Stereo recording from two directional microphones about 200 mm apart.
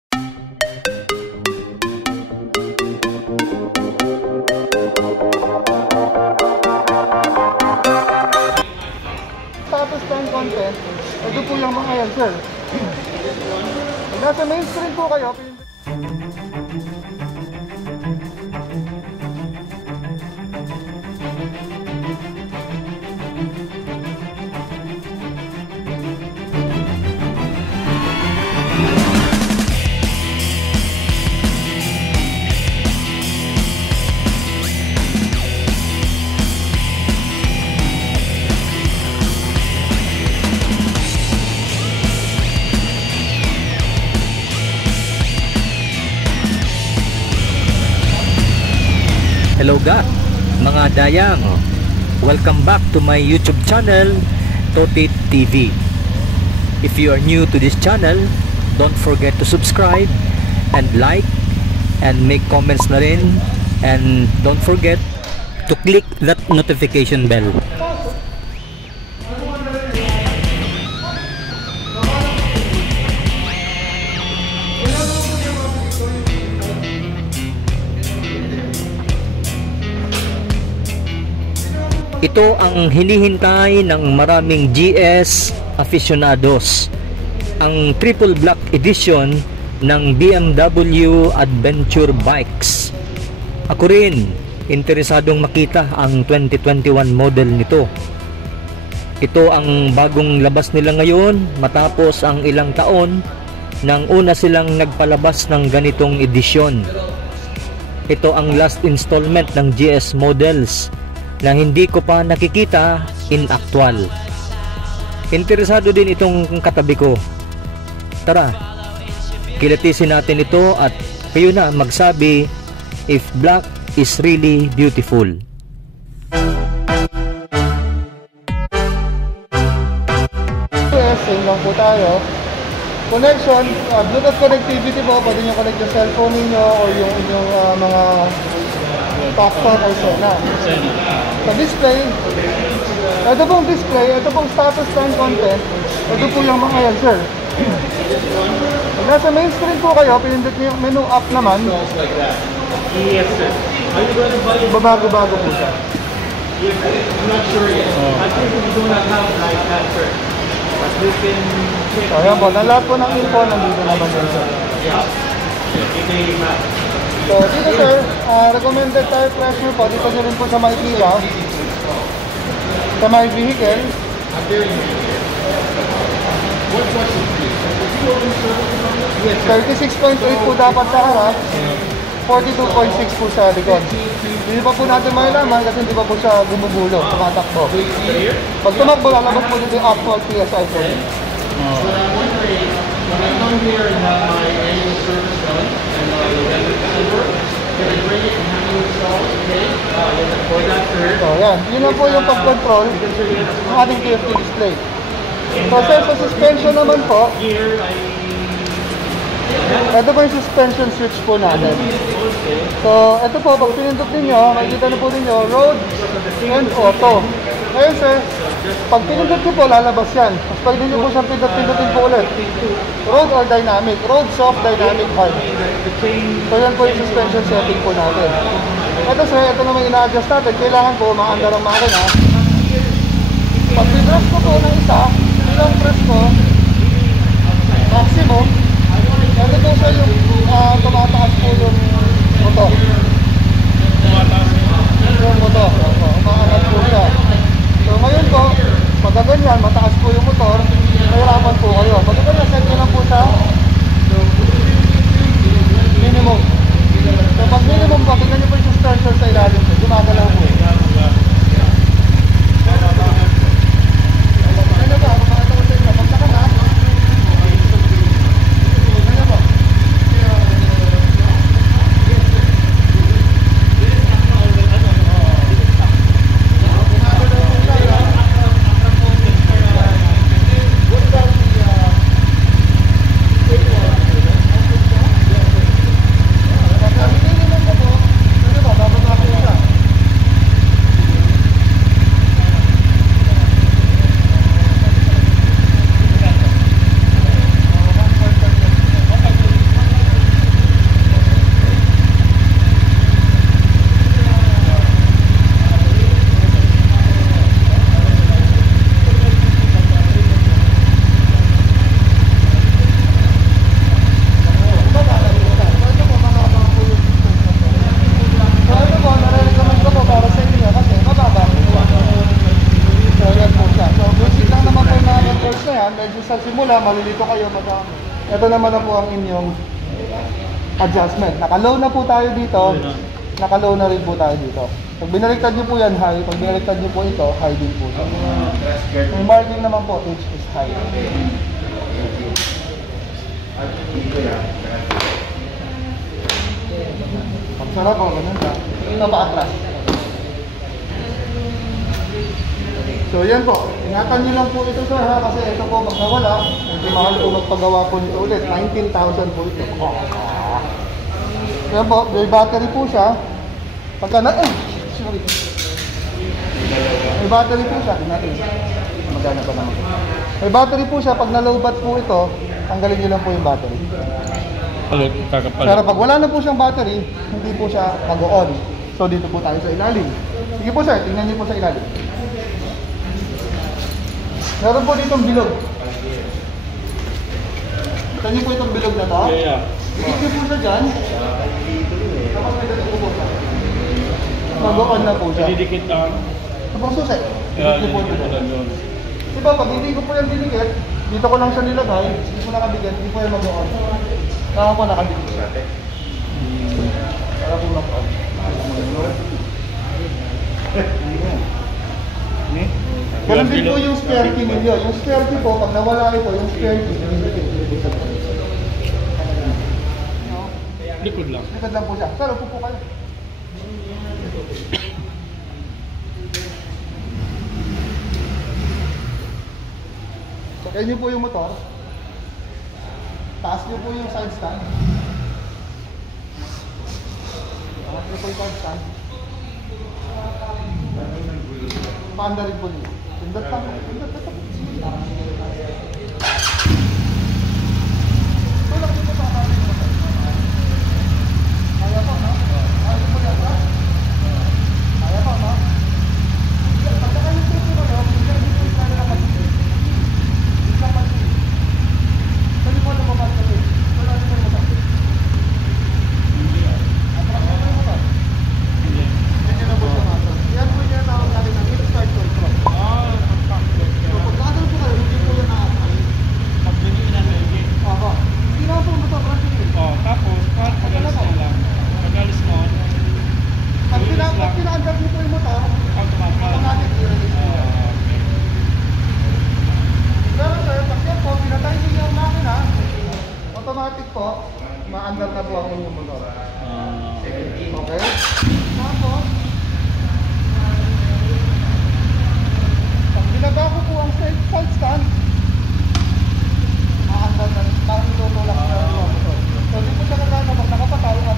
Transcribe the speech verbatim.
Status time content, ito po yung mga yan, sir. Nasa main screen po kayo. Hello God, mga dayang, welcome back to my YouTube channel, Totit T V. If you are new to this channel, don't forget to subscribe and like and make comments na rin, and don't forget to click that notification bell. Ito ang hinihintay ng maraming G S aficionados, ang triple black edition ng B M W Adventure Bikes. Ako rin, interesadong makita ang twenty twenty-one model nito. Ito ang bagong labas nila ngayon matapos ang ilang taon nang una silang nagpalabas ng ganitong edisyon. Ito ang last installment ng G S models na hindi ko pa nakikita in actual. Interesado din itong katabi ko. Tara, kilatisin natin ito at kayo na magsabi if black is really beautiful. Yes, same lang po tayo. Connection, uh, Bluetooth connectivity po, pwede nyo connect yung cellphone ninyo o yung inyong uh, mga talk-talk or so na. Sa display, ito pong display, ito pong status time content, ito po yung mga yan, sir. Pag nasa main screen po kayo, pinindot nyo yung menu up naman. Yes, sir. Babago-bago po siya. I'm not sure yet. I think we do not have like that, sir. But we can check. So, ayan po, na lahat po ng info nandito naman yun, sir. Yeah. So, dito sir, uh, recommended tire pressure po, dito nyo rin po sa my ilaw, sa my vehicle. thirty-six point eight po dapat sa harap, forty-two point six po sa likod. Hindi pa po natin malalaman kasi hindi pa po siya gumugulo, tumatakbo. Pag tumakbo, lalabas po dito yung actual P S I po. When I come here and have my annual service done, and uh, the vendor silver, can I bring it and have you installed today? Uh, for that third. So, yan. Yun lang po yung pag-control ng ating T F T display. So, sir, sa suspension naman po, ito po yung suspension switch po natin. So, ito po, pag pinindot ninyo, makikita na po ninyo, road and auto. Ngayon, sir, pag pinindot nyo po, lalabas yan. Mas pag nyo po siyang pindot-pindotin po ulit. Road or dynamic? Road, soft, dynamic, hard. So, yan po yung suspension setting po natin. Ito, sir, ito naman ina-adjust natin. Kailangan po maandar ang makina. Pag pinress ko po ng isa, ilang press ko, maximum, ito po sir yung uh, tumataas po yung motor. Yung motor. Umaangat po siya. So ngayon po, pag ganyan, mataas po yung motor, mahirapan po kayo. Pag ganyan, set nyo lang po sa minimum. So pag minimum po, tignan May sustansya sa ilalim ko, gumagalaw ko. Ano ba? Makakatawa sa inyo. Pagka na. Ano ba? Sa simula, malilito kayo, madami. Ito naman na po ang inyong adjustment. Naka-low na po tayo dito. Naka-low na rin po tayo dito. Pag binaliktad nyo po yan, high. Pag binaliktad nyo po ito, high din po. Yung marking naman po, H is high. Ang sarap po, ganun ka. Ito pa atras. So yan po, ingatan nyo lang po ito sir ha, kasi ito po pag nawala, medyo mahal po magpagawa po nito ulit, nineteen thousand po ito. Oh. Yan po, may battery po siya, pagka na, eh, sorry. May battery po siya, natin. Magana pa naman. May battery po siya, pag na-lowbat po ito, tanggalin nyo lang po yung battery. Pero pag wala na po siyang battery, hindi po siya mag-on. So dito po tayo sa ilalim. Sige po sir, tingnan nyo po sa ilalim. Meron po ditong bilog. Kita niyo po itong bilog na to? Yeah, yeah. Dikit niyo po siya dyan. Tapos may ganito po siya. Mag-on na po siya. Didikit lang. Tapos susi. Dikit niyo po ito dyan. Diba pag hindi ko po yan dinikit, dito ko lang siya nilagay, hindi ko nakabigyan, hindi po yan mag-on. Kaya po nakabigyan siya. Para po mag-on. Ganun din po yung spare key ninyo. Yung spare key po, pag nawala ito, yung spare key, likod lang. Likod lang po siya. Sir, upo po kayo. Sakay nyo po yung motor. Taas nyo po yung side stand. Taas nyo po yung side stand. Paanda rin po nyo. Pindot lang. Pindot lang. Tulak nyo po sa akarin mo. Kaya pa, no? Kaya po yan, ha? Kaya pa, no? Pagka kayo po po, no? Hindi po yung kaya na mag-isip. Hindi ka mag-isip. Sali po lumabas ka rin. Wala rin kayo mag-isip. At wala kayo mag-isip. Hindi. Hindi na po siya matod. Yan po niya tawag natin ng hip-start control. Ah, so pagkakadal po kayo, hindi po yan nakakay. Pag ganyan na hindi. Oo. Hindi na po masobrang sikil. Oo, tapos, pag-alis na lang. Pag-alis mo, pag pinaandar niyo po yung motor, automatic i-release po. Pero sir, pag yan po, pinatay niyo yung makina, automatic po, maandar na po ang inyong motor. Okay? Tapos, pag binaba ko po ang side stand, maandar na rin, parang tutulak na rin ang motor. So, di po siya nagana, pag nakapatay at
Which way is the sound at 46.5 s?
Centre (ahead or behind).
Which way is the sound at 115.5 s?
50° right (ahead or behind).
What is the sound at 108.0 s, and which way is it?
A man's voice, 50° right (ahead or behind).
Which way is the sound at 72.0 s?
Centre (ahead or behind).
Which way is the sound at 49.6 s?
65° right (ahead or behind).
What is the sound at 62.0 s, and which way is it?
Speech, 55° right (ahead or behind).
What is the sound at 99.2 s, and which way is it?
A man's voice, 50° right (ahead or behind).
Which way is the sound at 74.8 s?
Centre (ahead or behind).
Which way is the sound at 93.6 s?
55° right (ahead or behind).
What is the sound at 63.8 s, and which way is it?
Speech, 60° right (ahead or behind).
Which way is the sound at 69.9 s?
Centre (ahead or behind).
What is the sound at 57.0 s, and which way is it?
Speech, 60° right (ahead or behind).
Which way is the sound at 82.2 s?
55° right (ahead or behind).